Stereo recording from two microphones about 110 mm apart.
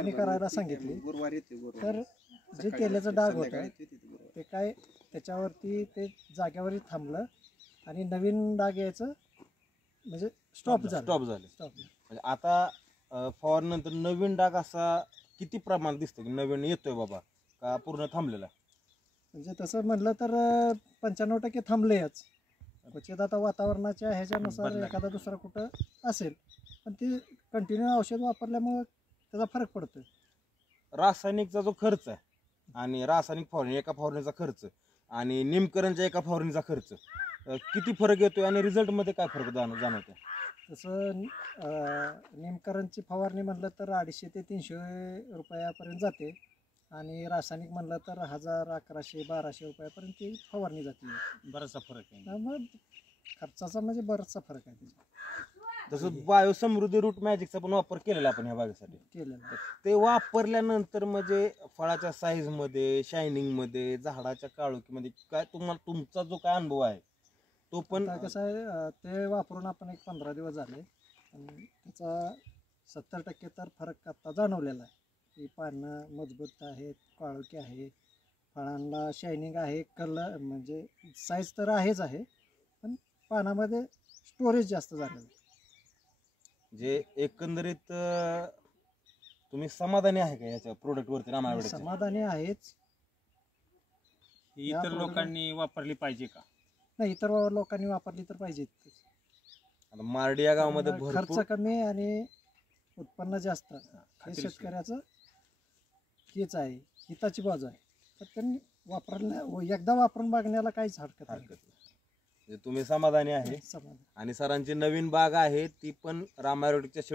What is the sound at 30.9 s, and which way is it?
A man's voice, 15° right (ahead or behind).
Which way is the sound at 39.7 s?
50° left (ahead or behind).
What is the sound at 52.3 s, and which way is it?
Speech, 25° left (ahead or behind).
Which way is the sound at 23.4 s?
25° left (ahead or behind).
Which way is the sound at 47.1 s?
15° left (ahead or behind).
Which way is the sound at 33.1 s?
15° right (ahead or behind).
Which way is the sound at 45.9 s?
10° left (ahead or behind).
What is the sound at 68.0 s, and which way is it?
Speech, 20° left (ahead or behind).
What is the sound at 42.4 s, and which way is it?
Speech, 20° left (ahead or behind).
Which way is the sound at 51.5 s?
5° left (ahead or behind).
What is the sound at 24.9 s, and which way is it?
Speech, 25° left (ahead or behind).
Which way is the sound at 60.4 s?
15° right (ahead or behind).